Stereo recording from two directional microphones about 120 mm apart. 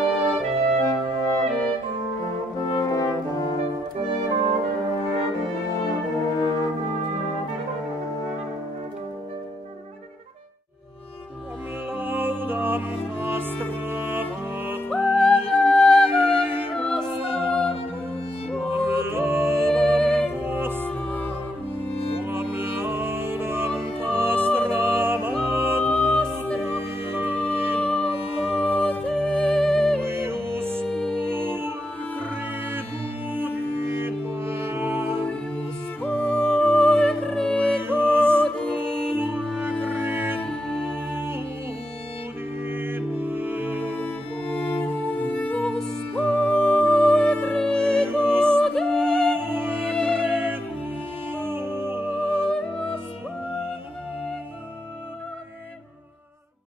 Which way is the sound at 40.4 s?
5° left (ahead or behind).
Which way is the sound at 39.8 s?
15° right (ahead or behind).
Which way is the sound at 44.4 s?
15° left (ahead or behind).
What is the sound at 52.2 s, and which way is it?
Music, 5° left (ahead or behind).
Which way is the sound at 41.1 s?
20° right (ahead or behind).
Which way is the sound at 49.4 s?
15° right (ahead or behind).